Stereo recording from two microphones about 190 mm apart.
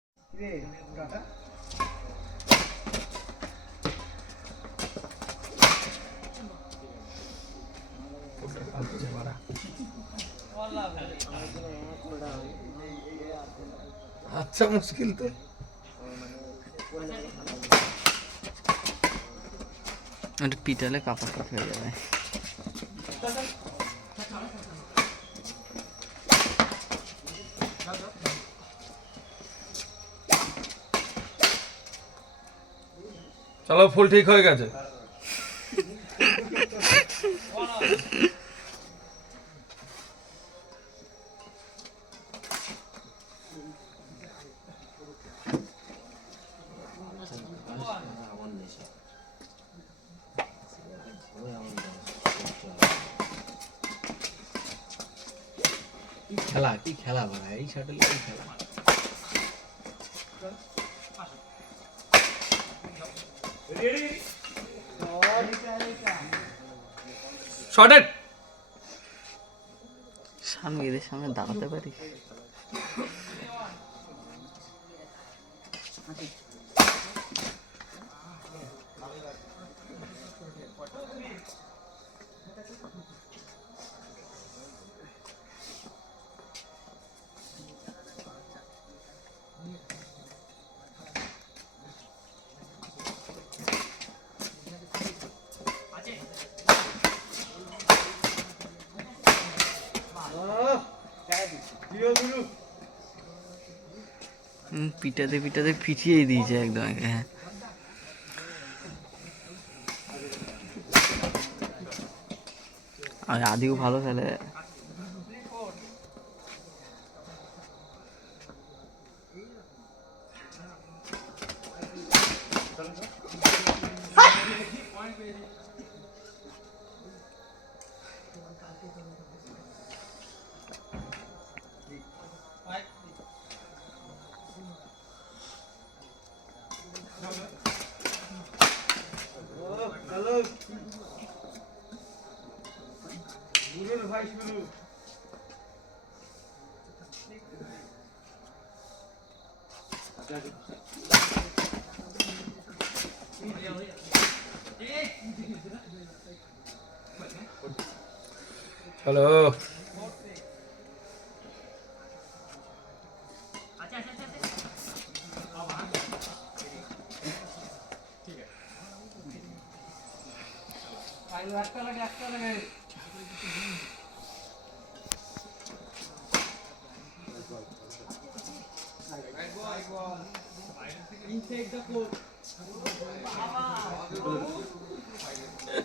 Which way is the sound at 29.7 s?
5° left (ahead or behind).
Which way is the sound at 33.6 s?
20° right (ahead or behind).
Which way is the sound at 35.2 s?
5° left (ahead or behind).